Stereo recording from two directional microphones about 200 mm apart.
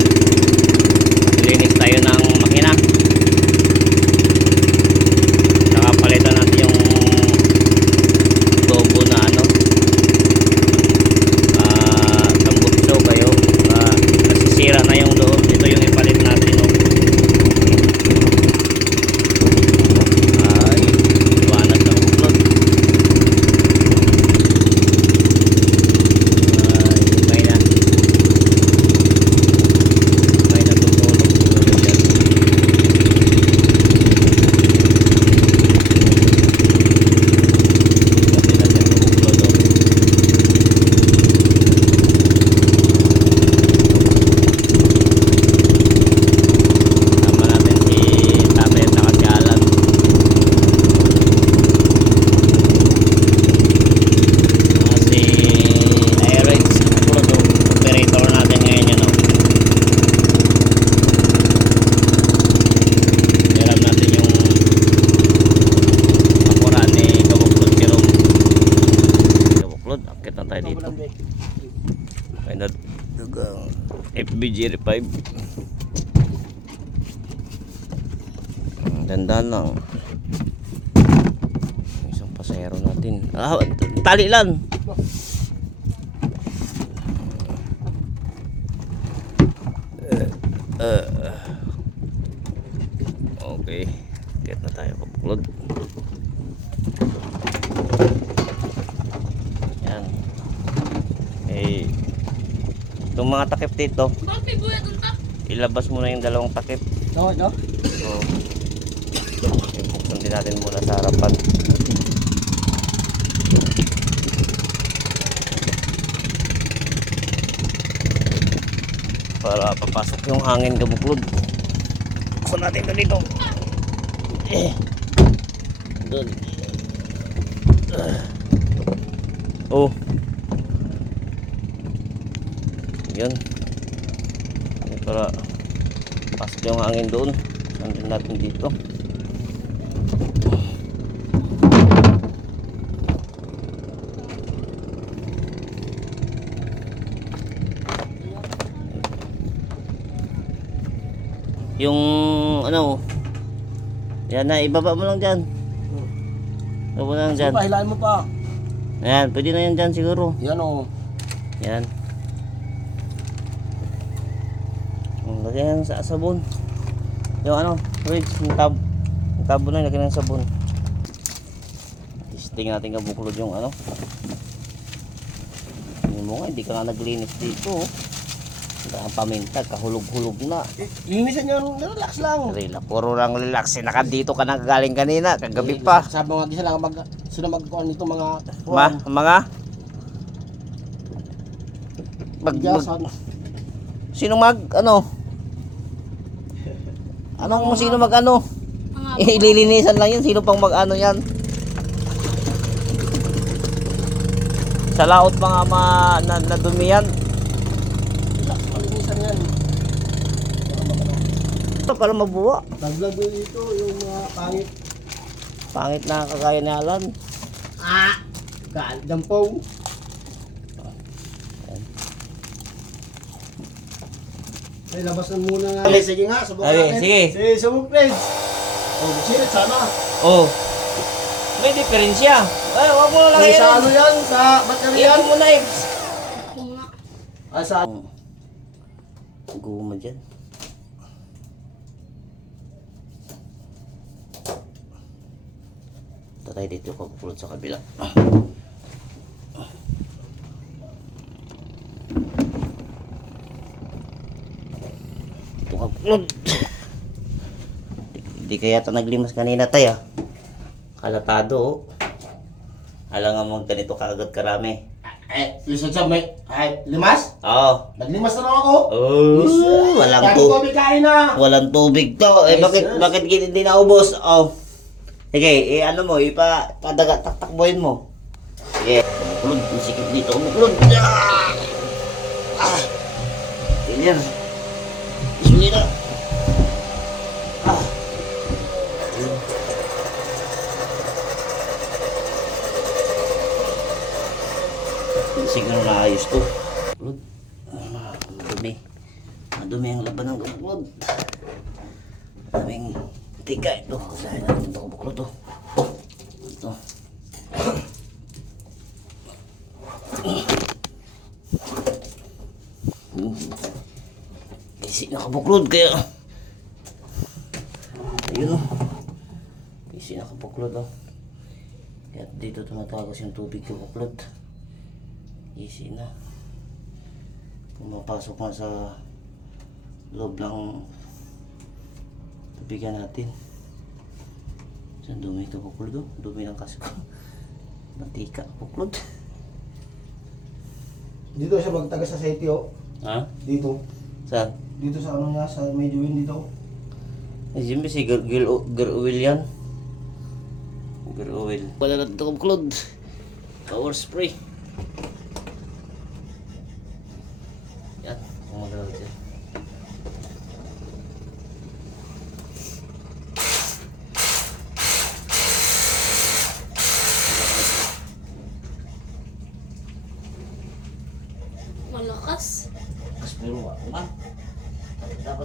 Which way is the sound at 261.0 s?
20° left (ahead or behind).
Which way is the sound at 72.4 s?
10° right (ahead or behind).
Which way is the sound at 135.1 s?
10° left (ahead or behind).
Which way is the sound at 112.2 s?
20° left (ahead or behind).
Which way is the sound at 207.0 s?
20° right (ahead or behind).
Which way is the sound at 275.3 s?
5° right (ahead or behind).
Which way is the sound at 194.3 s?
15° left (ahead or behind).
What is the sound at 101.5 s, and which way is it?
Speech, 5° left (ahead or behind).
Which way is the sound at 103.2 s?
Centre (ahead or behind).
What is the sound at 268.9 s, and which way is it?
Speech, 20° left (ahead or behind).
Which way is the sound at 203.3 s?
5° right (ahead or behind).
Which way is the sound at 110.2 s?
10° left (ahead or behind).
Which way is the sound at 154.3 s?
10° right (ahead or behind).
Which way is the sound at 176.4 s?
15° left (ahead or behind).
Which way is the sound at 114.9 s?
25° left (ahead or behind).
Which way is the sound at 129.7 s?
Centre (ahead or behind).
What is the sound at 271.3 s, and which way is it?
Speech, 35° left (ahead or behind).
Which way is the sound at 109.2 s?
35° left (ahead or behind).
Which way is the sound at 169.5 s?
5° right (ahead or behind).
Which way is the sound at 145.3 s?
55° right (ahead or behind).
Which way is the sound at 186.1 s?
20° right (ahead or behind).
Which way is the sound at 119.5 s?
10° left (ahead or behind).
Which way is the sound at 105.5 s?
5° left (ahead or behind).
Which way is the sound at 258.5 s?
20° right (ahead or behind).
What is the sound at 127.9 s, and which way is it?
Speech, 5° left (ahead or behind).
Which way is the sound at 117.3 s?
45° left (ahead or behind).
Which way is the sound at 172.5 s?
10° left (ahead or behind).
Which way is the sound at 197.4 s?
15° left (ahead or behind).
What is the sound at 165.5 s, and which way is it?
Speech, 15° right (ahead or behind).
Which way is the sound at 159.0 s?
10° right (ahead or behind).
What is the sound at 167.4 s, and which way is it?
Speech, 15° right (ahead or behind).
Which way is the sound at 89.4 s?
5° left (ahead or behind).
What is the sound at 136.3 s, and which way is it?
Vehicle, 55° left (ahead or behind).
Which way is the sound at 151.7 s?
5° right (ahead or behind).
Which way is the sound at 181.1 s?
35° right (ahead or behind).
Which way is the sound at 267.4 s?
15° left (ahead or behind).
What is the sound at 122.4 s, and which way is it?
Speech, 15° right (ahead or behind).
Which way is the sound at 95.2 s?
Centre (ahead or behind).